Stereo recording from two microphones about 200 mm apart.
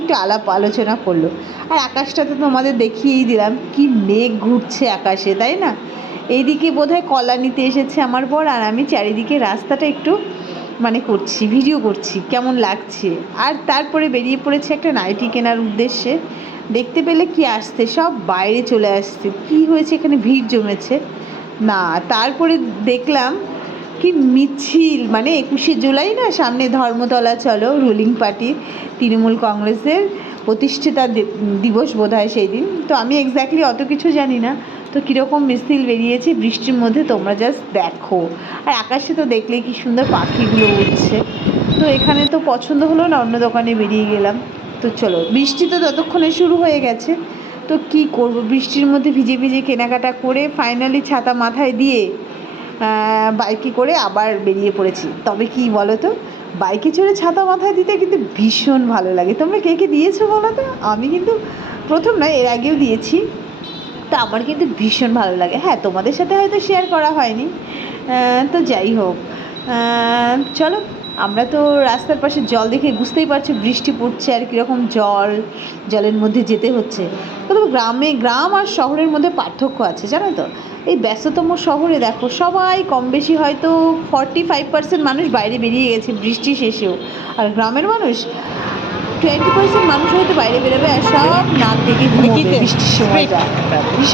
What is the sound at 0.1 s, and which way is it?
A woman's voice, 20° right (ahead or behind).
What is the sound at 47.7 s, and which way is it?
A woman's voice, 15° right (ahead or behind).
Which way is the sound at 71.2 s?
10° right (ahead or behind).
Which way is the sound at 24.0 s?
10° right (ahead or behind).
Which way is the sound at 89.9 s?
15° right (ahead or behind).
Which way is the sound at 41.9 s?
10° right (ahead or behind).